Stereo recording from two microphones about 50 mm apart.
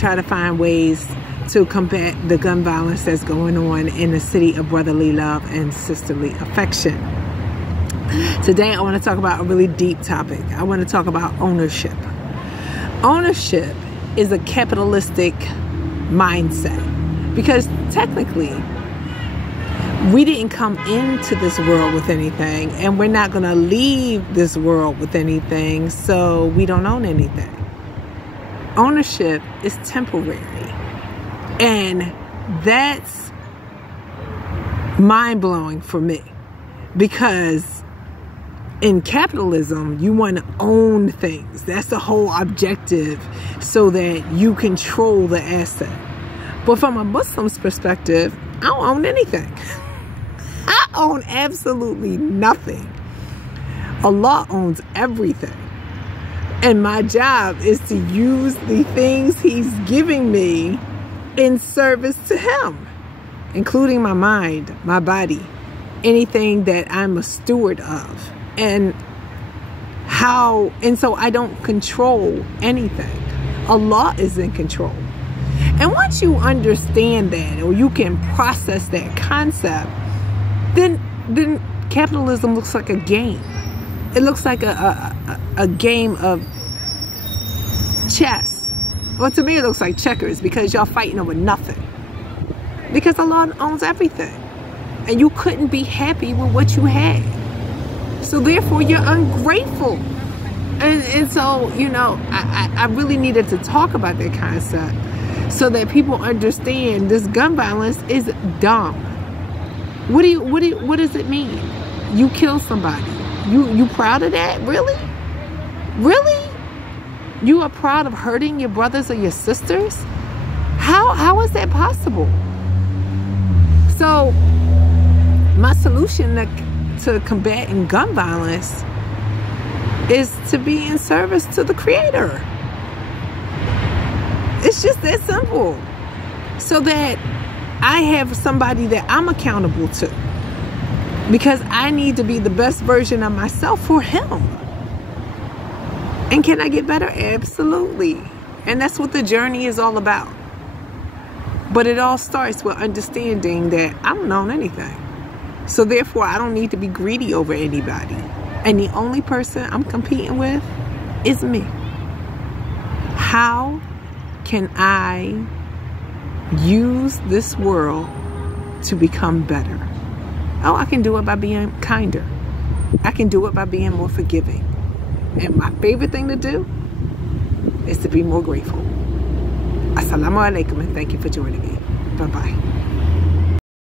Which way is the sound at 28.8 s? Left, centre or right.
Right.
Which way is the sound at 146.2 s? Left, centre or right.
Right.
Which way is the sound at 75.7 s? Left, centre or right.
Right.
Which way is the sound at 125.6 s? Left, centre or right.
Right.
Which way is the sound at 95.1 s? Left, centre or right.
Right.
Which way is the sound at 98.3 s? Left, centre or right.
Right.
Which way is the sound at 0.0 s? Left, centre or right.
Centre.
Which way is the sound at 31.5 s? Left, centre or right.
Centre.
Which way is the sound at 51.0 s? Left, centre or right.
Right.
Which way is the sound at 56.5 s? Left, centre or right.
Right.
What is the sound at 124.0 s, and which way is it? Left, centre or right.
Speech, right.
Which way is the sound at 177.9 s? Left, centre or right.
Centre.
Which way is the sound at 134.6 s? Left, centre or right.
Right.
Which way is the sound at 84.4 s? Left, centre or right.
Right.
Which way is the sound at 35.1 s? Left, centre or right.
Centre.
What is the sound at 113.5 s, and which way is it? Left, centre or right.
Speech, centre.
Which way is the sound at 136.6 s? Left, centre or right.
Right.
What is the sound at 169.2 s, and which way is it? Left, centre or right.
Speech, right.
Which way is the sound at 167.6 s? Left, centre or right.
Centre.